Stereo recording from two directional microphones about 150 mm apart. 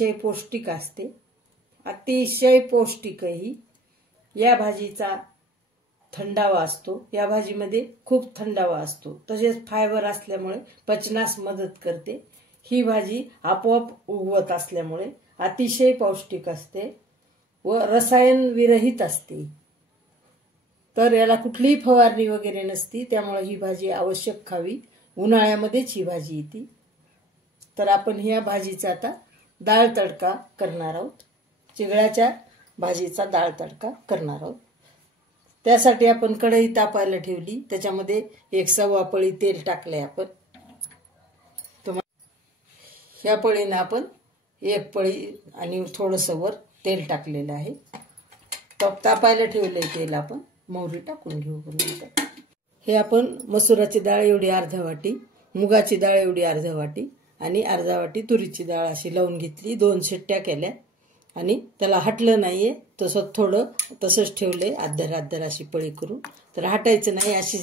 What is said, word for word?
हे पौष्टिक असते, अतिशय पौष्टिकही। या भाजीचा थंडावा असतो, या भाजीमध्ये खूप थंडावा असतो, तसेच फायबर असल्यामुळे पचनास मदत करते। ही भाजी आपोआप उगवत असल्यामुळे अतिशय पौष्टिक असते व रसायन विरहित असते। तर याला कुठलीही फवारणी वगैरे नसती, त्यामुळे ही भाजी आवश्यक खावी। उन्हाळ्यामध्येच ही भाजी येते। तर आपण ह्या भाजीचा आता डाळ तडका करणार आहोत, चिगळाच्या भाजीचा डाळ तडका करणार आहोत। त्यासाठी आपण कढई तापायला ठेवली, त्याच्यामध्ये एक सव्वा पळी तेल टाकले आपण। ह्या पळीने आपण एक पळी आणि थोडंसं वर तेल टाकलेलं आहे। तापायला ठेवलंय तेल, आपण मोहरी टाकून घेऊ। हे आपण मसुराची डाळ एवढी अर्धा वाटी, मुगाची डाळ एवढी अर्धा वाटी आणि अर्धा वाटी तुरीची डाळ अशी लावून घेतली, दोन शिट्ट्या केल्या आणि त्याला हटलं नाहीये, तसं थोडं तसंच ठेवलंय, अद्धर अद्धर अशी पळी करून। तर हटायचं नाही, अशी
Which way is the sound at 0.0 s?
90° right.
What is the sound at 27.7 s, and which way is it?
A woman's voice, 80° right.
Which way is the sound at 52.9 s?
60° right (ahead or behind).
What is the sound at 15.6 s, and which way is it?
Speech, 60° right (ahead or behind).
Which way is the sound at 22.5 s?
65° right (ahead or behind).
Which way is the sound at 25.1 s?
65° right (ahead or behind).